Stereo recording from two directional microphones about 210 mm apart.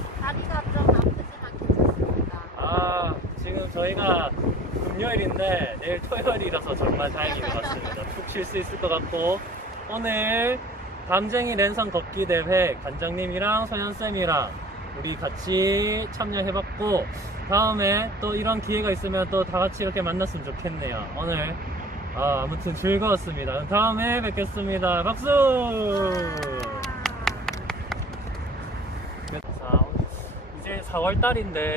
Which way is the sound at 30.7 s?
10° left (ahead or behind).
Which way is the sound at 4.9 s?
10° right (ahead or behind).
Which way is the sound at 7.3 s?
20° left (ahead or behind).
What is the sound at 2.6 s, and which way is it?
Sheep, 15° right (ahead or behind).